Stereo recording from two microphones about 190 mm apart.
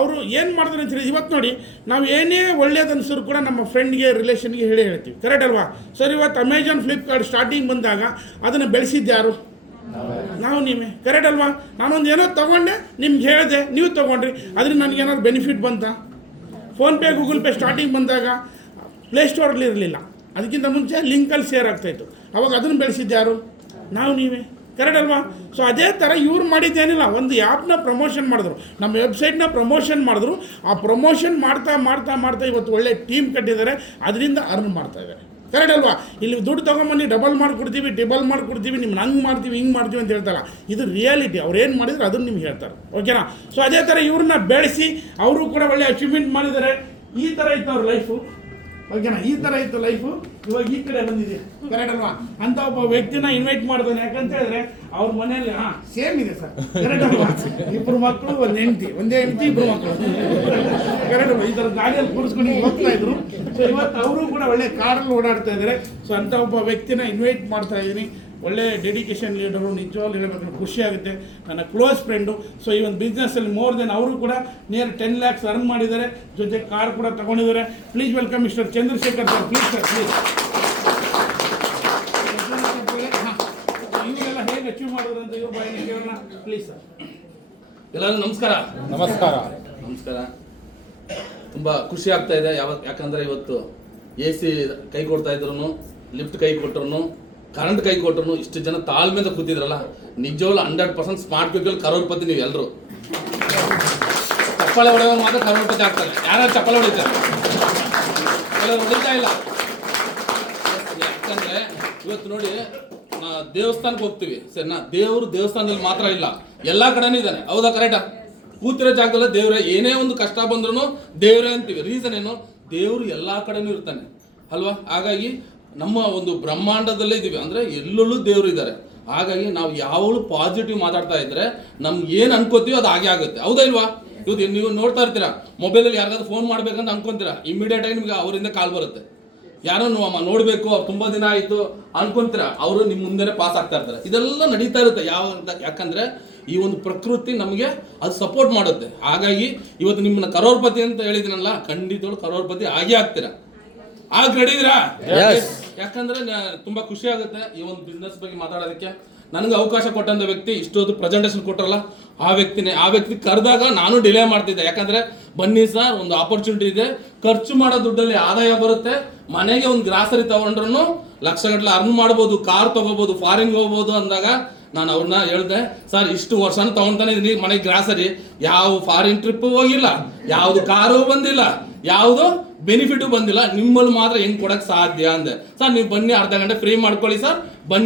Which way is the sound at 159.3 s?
25° left (ahead or behind).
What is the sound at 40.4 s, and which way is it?
A woman's voice, 40° left (ahead or behind).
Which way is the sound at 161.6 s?
60° left (ahead or behind).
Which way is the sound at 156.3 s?
30° left (ahead or behind).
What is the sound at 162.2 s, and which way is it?
A man's voice, 25° left (ahead or behind).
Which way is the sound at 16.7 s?
35° left (ahead or behind).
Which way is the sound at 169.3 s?
25° left (ahead or behind).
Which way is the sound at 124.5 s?
25° left (ahead or behind).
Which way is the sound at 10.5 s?
35° left (ahead or behind).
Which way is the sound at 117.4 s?
25° left (ahead or behind).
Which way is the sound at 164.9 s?
25° left (ahead or behind).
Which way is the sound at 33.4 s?
40° left (ahead or behind).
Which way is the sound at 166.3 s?
70° left (ahead or behind).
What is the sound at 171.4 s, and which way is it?
A man's voice, 30° left (ahead or behind).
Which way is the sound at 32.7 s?
90° left.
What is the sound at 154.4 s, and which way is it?
A man's voice, 30° left (ahead or behind).